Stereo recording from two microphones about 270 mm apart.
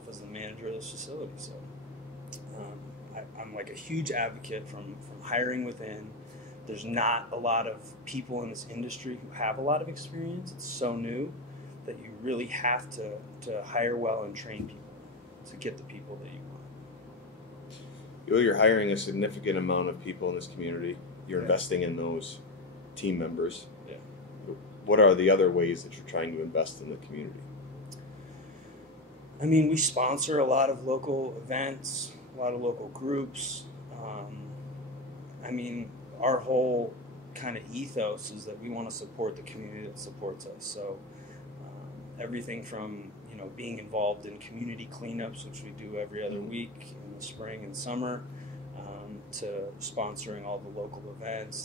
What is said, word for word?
as the manager of this facility. So um, I, I'm like a huge advocate from, from hiring within. There's not a lot of people in this industry who have a lot of experience. It's so new that you really have to, to hire well and train people to get the people that you want. Well, you're hiring a significant amount of people in this community. You're yeah. investing in those team members. Yeah. What are the other ways that you're trying to invest in the community? I mean, we sponsor a lot of local events, a lot of local groups. Um, I mean, our whole kind of ethos is that we want to support the community that supports us. So um, everything from, you know, being involved in community cleanups, which we do every other week in the spring and summer, um, to sponsoring all the local events.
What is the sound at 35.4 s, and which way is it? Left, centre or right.
Speech, right.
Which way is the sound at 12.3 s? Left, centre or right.
Right.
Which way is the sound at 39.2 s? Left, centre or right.
Right.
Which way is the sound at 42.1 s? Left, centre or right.
Right.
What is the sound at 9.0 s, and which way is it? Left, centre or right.
Speech, right.